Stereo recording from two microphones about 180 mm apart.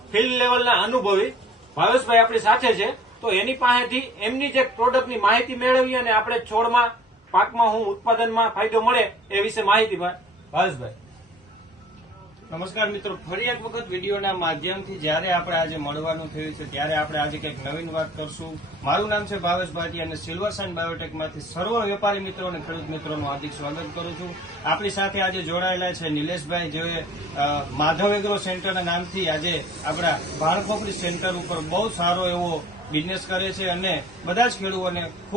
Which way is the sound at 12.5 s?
20° left (ahead or behind).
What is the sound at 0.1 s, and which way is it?
A man's voice, centre (ahead or behind).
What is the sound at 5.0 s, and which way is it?
A man's voice, 10° left (ahead or behind).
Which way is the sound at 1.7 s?
Centre (ahead or behind).